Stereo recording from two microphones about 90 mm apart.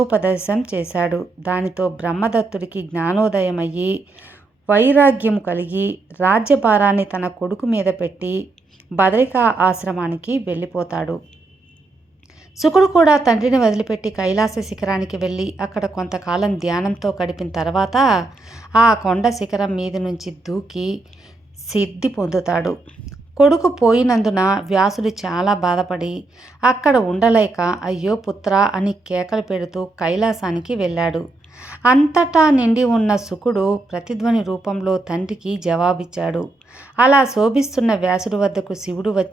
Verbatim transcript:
ఉపదేశం చేశాడు. దానితో బ్రహ్మదత్తుడికి జ్ఞానోదయమయ్యి వైరాగ్యం కలిగి రాజ్యభారాన్ని తన కొడుకు మీద పెట్టి బదరికా ఆశ్రమానికి వెళ్ళిపోతాడు. శుకుడు కూడా తండ్రిని వదిలిపెట్టి కైలాస శిఖరానికి వెళ్ళి అక్కడ కొంతకాలం ధ్యానంతో గడిపిన తర్వాత ఆ కొండ శిఖరం మీద నుంచి దూకి సిద్ధి పొందుతాడు. కొడుకు పోయినందున వ్యాసుడు చాలా బాధపడి అక్కడ ఉండలేక అయ్యో పుత్ర అని కేకలు పెడుతూ కైలాసానికి వెళ్ళాడు. అంతటా నిండి ఉన్న శుకుడు ప్రతిధ్వని రూపంలో తండ్రికి జవాబిచ్చాడు. అలా శోభిస్తున్న వ్యాసుడి వద్దకు శివుడు వచ్చి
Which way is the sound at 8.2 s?
15° right (ahead or behind).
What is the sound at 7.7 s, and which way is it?
A woman's voice, 5° left (ahead or behind).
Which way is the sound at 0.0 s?
15° right (ahead or behind).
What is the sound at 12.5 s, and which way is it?
A woman's voice, 5° right (ahead or behind).